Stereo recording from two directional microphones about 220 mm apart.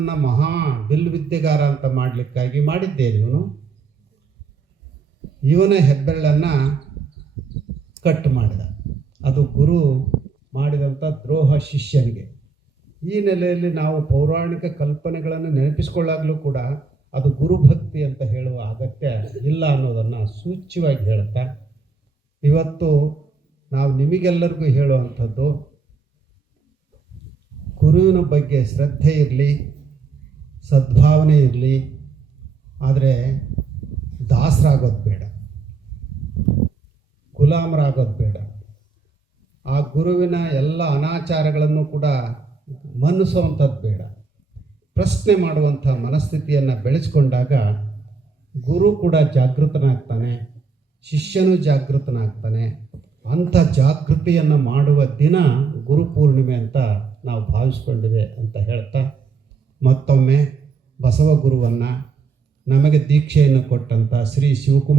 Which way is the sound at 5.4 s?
50° right (ahead or behind).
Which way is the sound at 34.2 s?
50° right (ahead or behind).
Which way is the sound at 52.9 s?
50° right (ahead or behind).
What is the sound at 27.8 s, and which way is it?
A man's voice, 50° right (ahead or behind).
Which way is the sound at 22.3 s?
50° right (ahead or behind).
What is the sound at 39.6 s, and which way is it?
A man's voice, 50° right (ahead or behind).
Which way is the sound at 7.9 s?
50° right (ahead or behind).